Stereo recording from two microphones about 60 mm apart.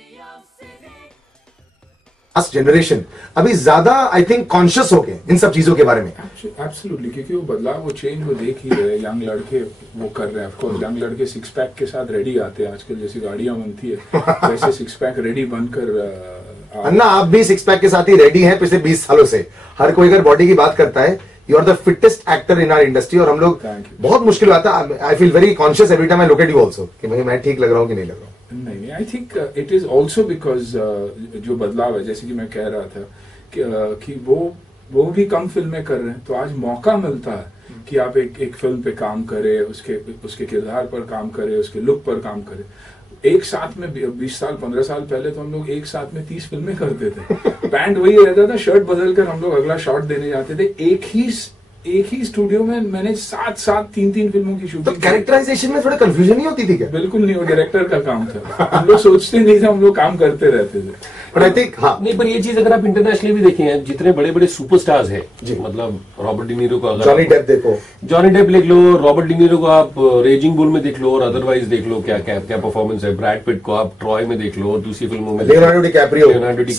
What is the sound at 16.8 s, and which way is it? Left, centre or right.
A man's voice, centre.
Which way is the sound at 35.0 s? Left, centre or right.
Centre.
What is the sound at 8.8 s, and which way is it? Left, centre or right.
Speech, centre.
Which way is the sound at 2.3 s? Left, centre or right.
Centre.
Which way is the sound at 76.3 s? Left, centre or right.
Centre.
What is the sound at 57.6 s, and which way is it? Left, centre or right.
A man's voice, centre.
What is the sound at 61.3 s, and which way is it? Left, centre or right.
Speech, right.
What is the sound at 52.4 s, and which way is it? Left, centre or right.
Speech, centre.